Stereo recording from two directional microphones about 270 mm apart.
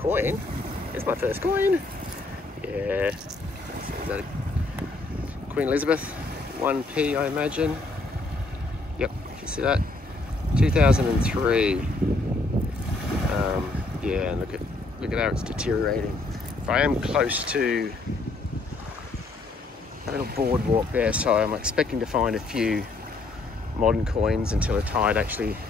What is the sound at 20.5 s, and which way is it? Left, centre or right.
Speech, centre.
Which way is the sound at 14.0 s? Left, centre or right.
Centre.